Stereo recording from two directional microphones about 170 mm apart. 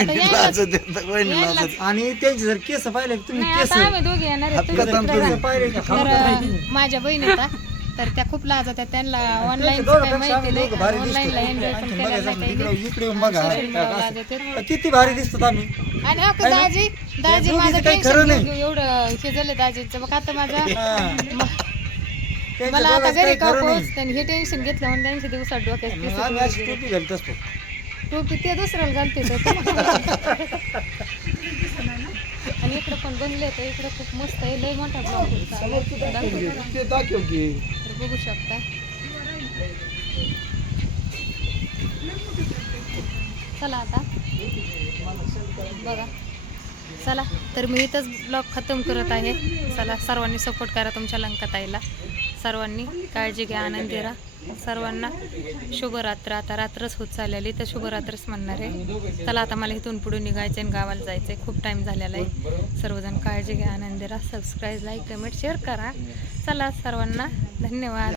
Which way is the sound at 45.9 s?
30° right (ahead or behind).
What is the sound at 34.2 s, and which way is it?
A woman's voice, 25° right (ahead or behind).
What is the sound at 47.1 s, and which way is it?
Speech, 20° right (ahead or behind).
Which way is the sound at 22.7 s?
20° right (ahead or behind).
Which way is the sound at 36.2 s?
40° right (ahead or behind).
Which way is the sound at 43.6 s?
25° right (ahead or behind).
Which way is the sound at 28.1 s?
20° right (ahead or behind).